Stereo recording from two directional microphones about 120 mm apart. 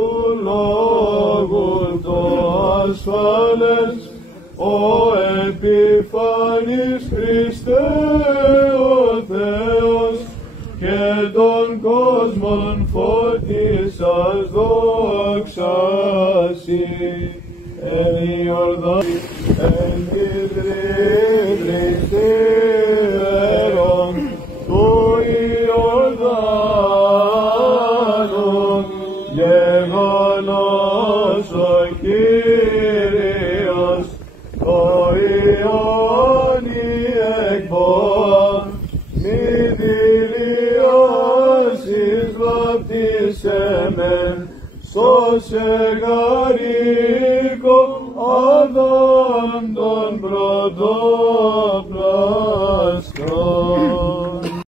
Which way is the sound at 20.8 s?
30° left (ahead or behind).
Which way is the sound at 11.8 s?
40° left (ahead or behind).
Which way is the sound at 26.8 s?
45° left (ahead or behind).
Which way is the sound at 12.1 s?
60° left (ahead or behind).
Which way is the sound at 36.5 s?
30° left (ahead or behind).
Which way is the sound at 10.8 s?
60° left (ahead or behind).